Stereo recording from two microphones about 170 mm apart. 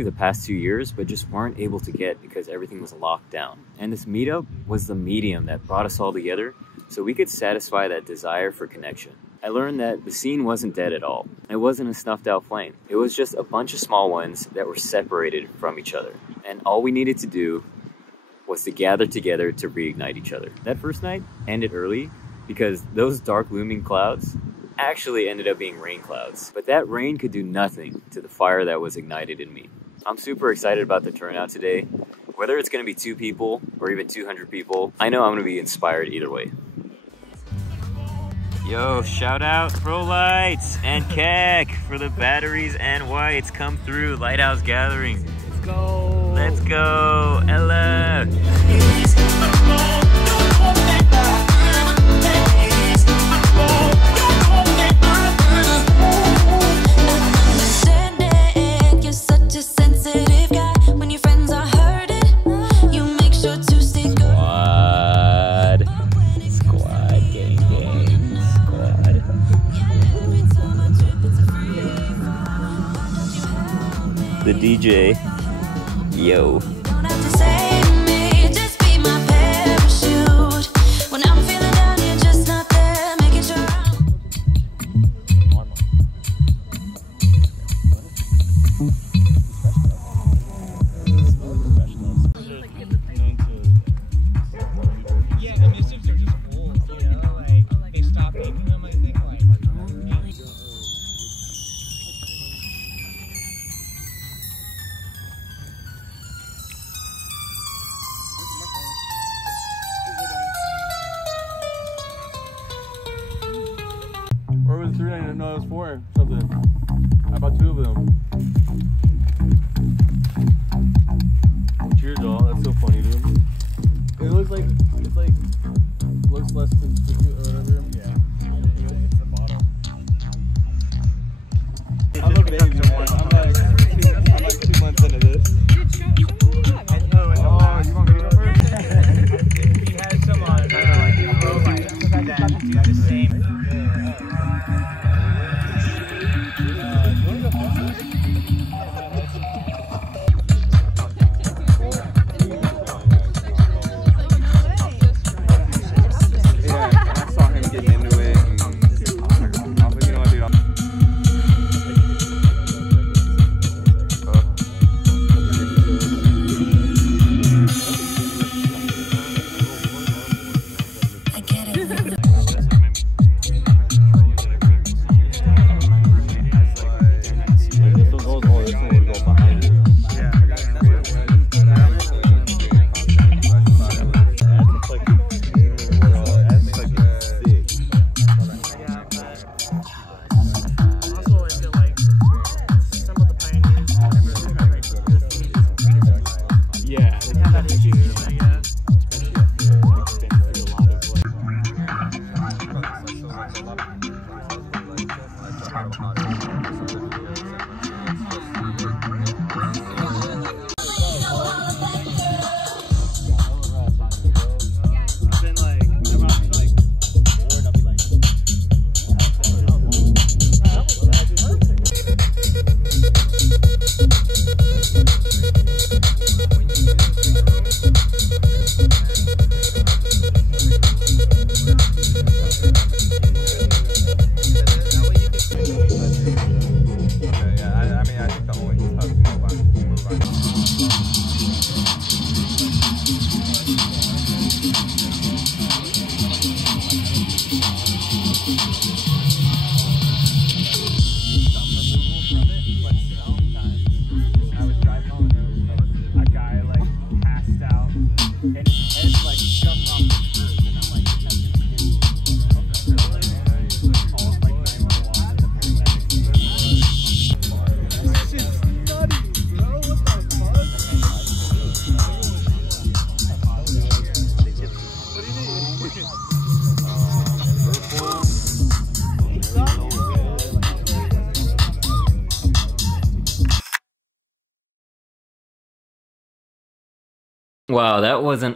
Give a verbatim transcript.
the past two years, but just weren't able to get because everything was locked down. And this meetup was the medium that brought us all together so we could satisfy that desire for connection. I learned that the scene wasn't dead at all. It wasn't a snuffed out flame. It was just a bunch of small ones that were separated from each other. And all we needed to do was to gather together to reignite each other. That first night ended early because those dark looming clouds actually ended up being rain clouds. But that rain could do nothing to the fire that was ignited in me. I'm super excited about the turnout today. Whether it's going to be two people or even two hundred people, I know I'm going to be inspired either way. Yo, shout out ProLights and Keck for the batteries and whites. Come through, Lighthouse Gathering. Let's go. Let's go, Ella. The D J, yo. Three, I didn't know it was four something. I bought two of them. Cheers, y'all. That's so funny, dude. It looks like it's like looks less than fifty or whatever. Yeah. It's the bottom. I'm a baby, man. I'm like two, I'm like two months into this. Oh, you want me to go first? He has some on like pro lights that do the same. Wow, that was an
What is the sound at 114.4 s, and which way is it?
Music, 20° right (ahead or behind).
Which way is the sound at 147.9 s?
60° left (ahead or behind).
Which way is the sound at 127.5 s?
35° right (ahead or behind).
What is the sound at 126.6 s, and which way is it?
Speech, 65° right (ahead or behind).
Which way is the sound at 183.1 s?
65° left (ahead or behind).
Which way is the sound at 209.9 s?
30° right (ahead or behind).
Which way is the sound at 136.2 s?
35° right (ahead or behind).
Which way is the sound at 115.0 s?
20° right (ahead or behind).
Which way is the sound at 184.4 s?
10° left (ahead or behind).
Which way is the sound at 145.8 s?
Centre (ahead or behind).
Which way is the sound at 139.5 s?
55° right (ahead or behind).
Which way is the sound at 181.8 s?
40° left (ahead or behind).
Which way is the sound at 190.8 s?
25° right (ahead or behind).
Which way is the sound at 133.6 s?
60° right (ahead or behind).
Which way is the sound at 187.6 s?
60° right (ahead or behind).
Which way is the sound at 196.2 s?
20° right (ahead or behind).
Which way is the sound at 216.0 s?
30° right (ahead or behind).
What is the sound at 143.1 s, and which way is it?
Music, 15° right (ahead or behind).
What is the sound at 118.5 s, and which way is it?
Music, 20° right (ahead or behind).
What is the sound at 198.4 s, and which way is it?
Music, 20° right (ahead or behind).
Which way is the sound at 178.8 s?
60° left (ahead or behind).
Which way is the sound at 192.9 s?
50° right (ahead or behind).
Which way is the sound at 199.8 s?
15° right (ahead or behind).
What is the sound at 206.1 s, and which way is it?
Music, 5° left (ahead or behind).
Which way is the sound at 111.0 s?
Centre (ahead or behind).